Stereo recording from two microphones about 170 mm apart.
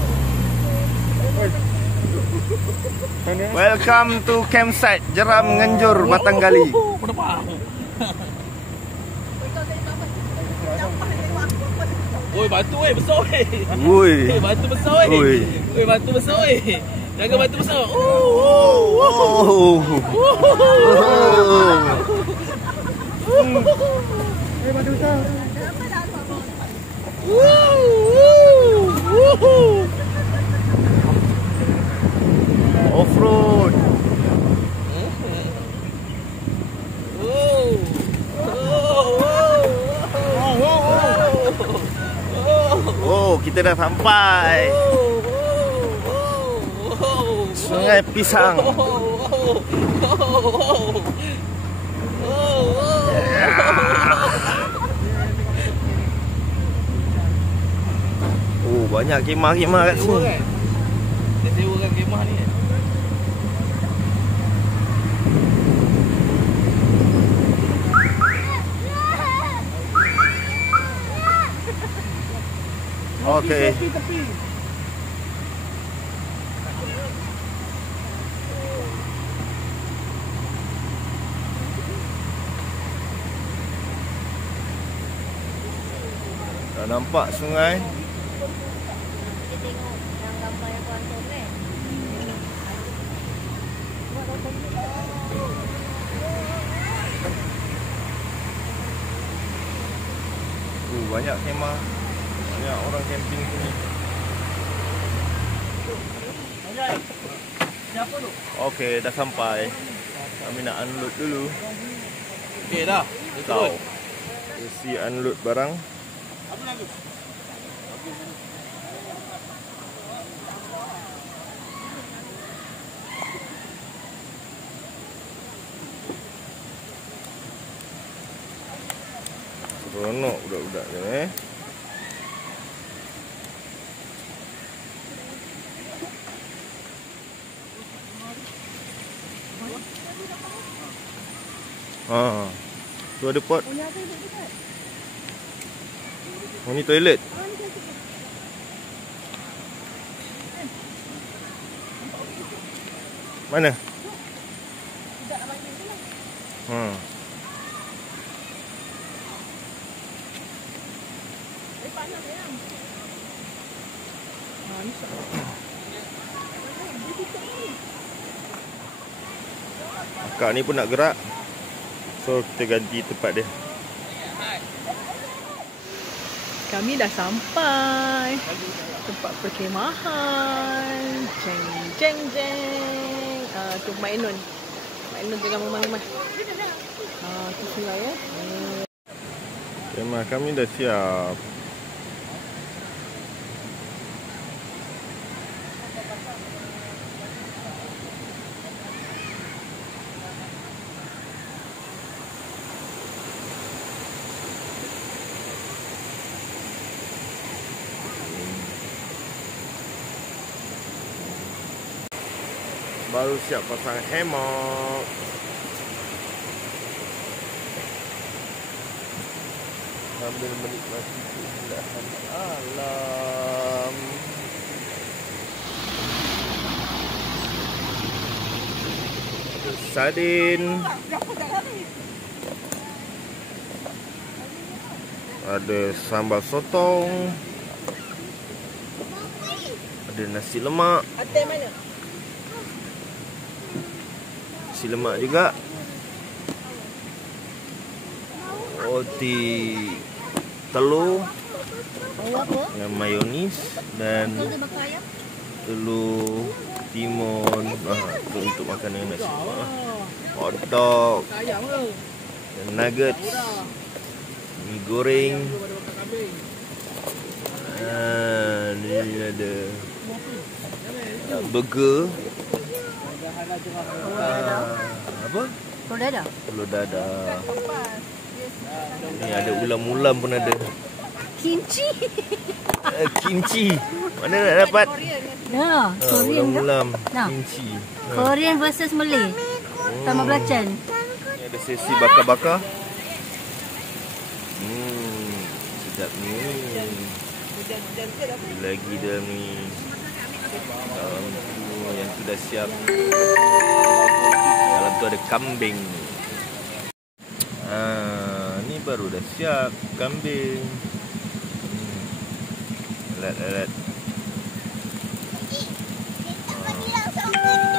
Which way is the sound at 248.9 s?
5° right (ahead or behind).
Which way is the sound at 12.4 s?
55° right (ahead or behind).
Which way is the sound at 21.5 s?
Centre (ahead or behind).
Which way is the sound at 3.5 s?
5° right (ahead or behind).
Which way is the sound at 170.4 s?
Centre (ahead or behind).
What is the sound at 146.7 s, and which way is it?
Speech, 5° right (ahead or behind).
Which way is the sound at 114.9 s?
Centre (ahead or behind).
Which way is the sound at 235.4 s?
Centre (ahead or behind).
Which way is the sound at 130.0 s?
5° right (ahead or behind).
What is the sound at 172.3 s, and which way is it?
Speech, centre (ahead or behind).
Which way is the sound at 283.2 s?
5° left (ahead or behind).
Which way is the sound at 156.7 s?
5° right (ahead or behind).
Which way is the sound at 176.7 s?
5° right (ahead or behind).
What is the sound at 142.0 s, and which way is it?
Speech, 5° right (ahead or behind).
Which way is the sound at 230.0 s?
Centre (ahead or behind).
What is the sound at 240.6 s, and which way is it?
Speech, 5° right (ahead or behind).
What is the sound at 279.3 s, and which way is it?
Speech, 5° left (ahead or behind).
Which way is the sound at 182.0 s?
5° left (ahead or behind).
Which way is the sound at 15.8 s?
65° right (ahead or behind).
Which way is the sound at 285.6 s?
20° left (ahead or behind).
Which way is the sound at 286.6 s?
5° left (ahead or behind).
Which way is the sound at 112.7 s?
35° right (ahead or behind).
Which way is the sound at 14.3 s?
50° right (ahead or behind).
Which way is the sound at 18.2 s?
10° right (ahead or behind).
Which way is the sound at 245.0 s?
10° right (ahead or behind).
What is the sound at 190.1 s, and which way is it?
Speech, centre (ahead or behind).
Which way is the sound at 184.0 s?
5° right (ahead or behind).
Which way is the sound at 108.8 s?
5° right (ahead or behind).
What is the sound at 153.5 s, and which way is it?
Speech, centre (ahead or behind).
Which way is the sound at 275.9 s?
10° right (ahead or behind).